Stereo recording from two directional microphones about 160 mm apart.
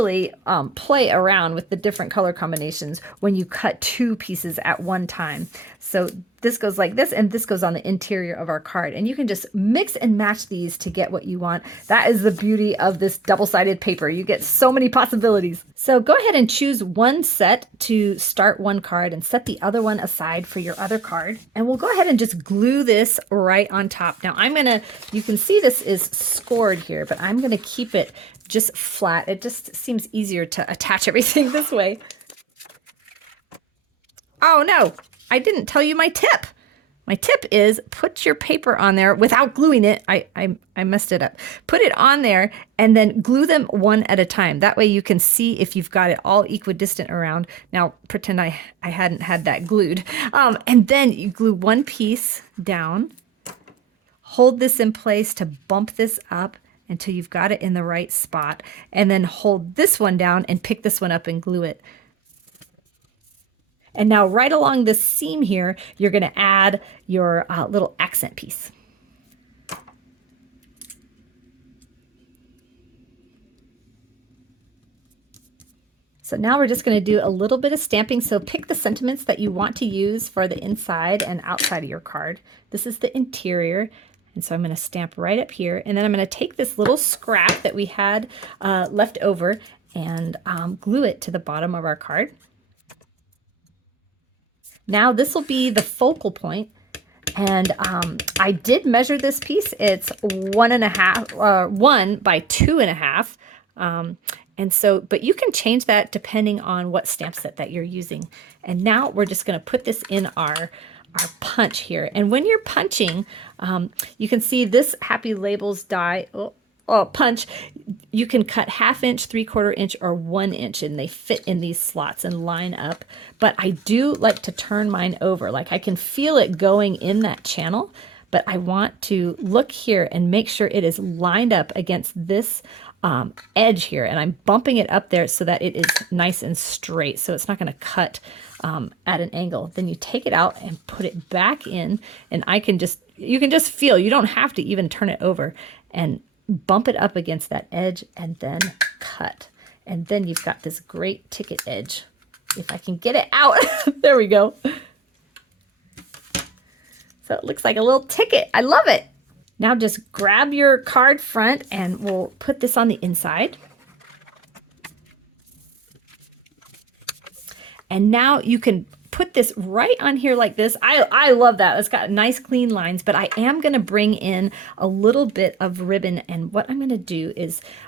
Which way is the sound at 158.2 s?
5° right (ahead or behind).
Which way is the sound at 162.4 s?
30° right (ahead or behind).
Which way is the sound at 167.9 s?
40° right (ahead or behind).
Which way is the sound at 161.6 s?
5° right (ahead or behind).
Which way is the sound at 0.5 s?
30° right (ahead or behind).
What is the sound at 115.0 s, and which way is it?
Speech, 10° right (ahead or behind).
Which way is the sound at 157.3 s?
25° right (ahead or behind).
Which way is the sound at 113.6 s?
35° right (ahead or behind).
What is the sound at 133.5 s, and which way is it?
Speech, 35° right (ahead or behind).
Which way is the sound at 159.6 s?
30° right (ahead or behind).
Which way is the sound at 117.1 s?
35° right (ahead or behind).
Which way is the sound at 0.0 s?
10° right (ahead or behind).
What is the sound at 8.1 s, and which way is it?
Speech, centre (ahead or behind).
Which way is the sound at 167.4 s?
30° right (ahead or behind).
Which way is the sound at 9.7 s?
30° right (ahead or behind).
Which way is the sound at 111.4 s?
40° right (ahead or behind).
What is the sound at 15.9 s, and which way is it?
Speech, 35° right (ahead or behind).